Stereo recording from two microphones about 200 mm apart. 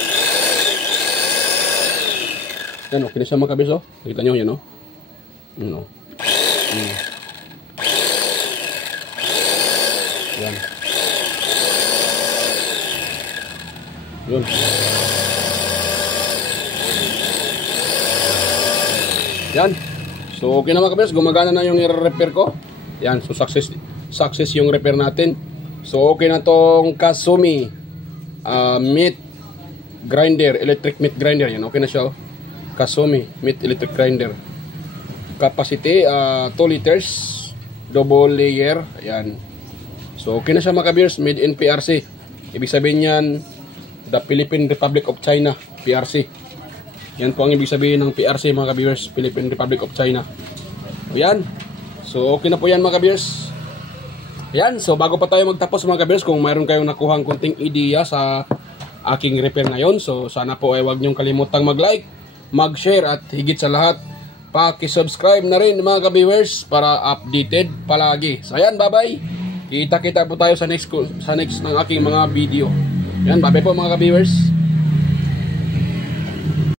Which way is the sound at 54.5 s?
25° left (ahead or behind).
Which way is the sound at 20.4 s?
25° left (ahead or behind).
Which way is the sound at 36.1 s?
25° left (ahead or behind).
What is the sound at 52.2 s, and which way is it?
Speech, 30° left (ahead or behind).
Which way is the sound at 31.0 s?
25° left (ahead or behind).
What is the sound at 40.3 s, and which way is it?
Speech, 25° left (ahead or behind).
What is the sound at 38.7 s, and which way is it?
Speech, 25° left (ahead or behind).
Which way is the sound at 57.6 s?
30° left (ahead or behind).